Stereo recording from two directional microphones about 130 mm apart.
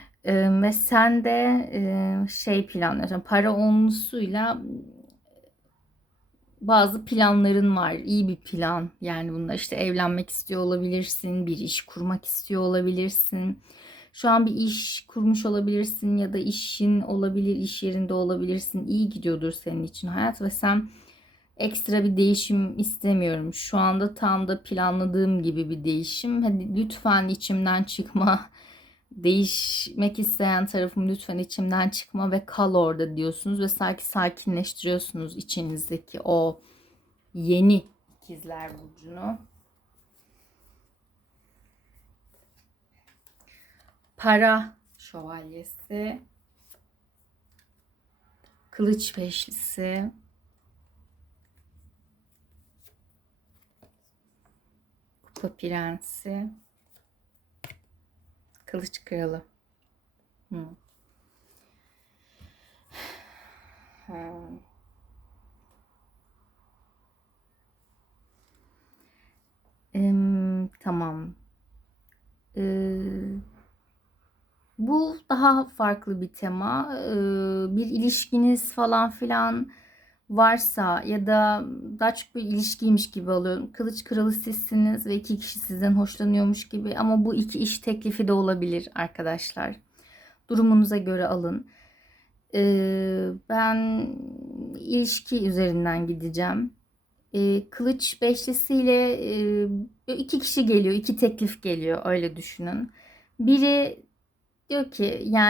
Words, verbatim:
Eee, ve sen de, eee, şey planlıyorsun, para onlusuyla bazı planların var. İyi bir plan. Yani bunlar işte evlenmek istiyor olabilirsin, bir iş kurmak istiyor olabilirsin. Şu an bir iş kurmuş olabilirsin ya da işin olabilir, iş yerinde olabilirsin. İyi gidiyordur senin için hayat ve sen ekstra bir değişim istemiyorum. Şu anda tam da planladığım gibi bir değişim. Hadi lütfen içimden çıkma. Değişmek isteyen tarafım lütfen içimden çıkma ve kal orada diyorsunuz ve sanki sakinleştiriyorsunuz içinizdeki o yeni ikizler burcunu. Para şövalyesi, kılıç beşlisi, kupa prensi, kılıç kralı. Hmm. Hmm. Ee, tamam. Ee, bu daha farklı bir tema. Ee, bir ilişkiniz falan filan varsa ya da daha çok bir ilişkiymiş gibi alıyorum. Kılıç kralı sizsiniz ve iki kişi sizden hoşlanıyormuş gibi, ama bu iki iş teklifi de olabilir arkadaşlar. Durumunuza göre alın. Ee, ben ilişki üzerinden gideceğim. Ee, kılıç beşlisiyle e, iki kişi geliyor, iki teklif geliyor, öyle düşünün. Biri diyor ki yani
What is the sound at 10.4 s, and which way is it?
Speech, 25° left (ahead or behind).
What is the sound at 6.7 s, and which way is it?
Speech, 35° left (ahead or behind).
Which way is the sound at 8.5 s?
15° left (ahead or behind).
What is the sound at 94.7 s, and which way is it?
Speech, 25° left (ahead or behind).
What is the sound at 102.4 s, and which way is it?
Speech, 25° left (ahead or behind).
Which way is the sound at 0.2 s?
15° left (ahead or behind).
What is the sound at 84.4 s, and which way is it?
Speech, 25° left (ahead or behind).